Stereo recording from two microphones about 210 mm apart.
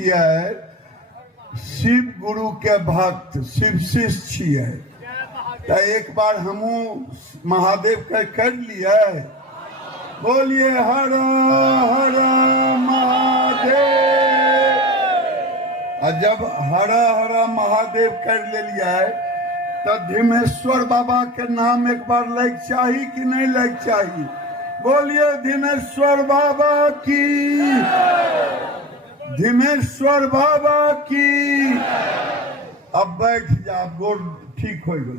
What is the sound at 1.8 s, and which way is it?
A man's voice, 25° right (ahead or behind).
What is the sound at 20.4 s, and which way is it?
A man's voice, 35° right (ahead or behind).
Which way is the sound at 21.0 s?
25° right (ahead or behind).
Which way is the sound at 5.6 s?
30° right (ahead or behind).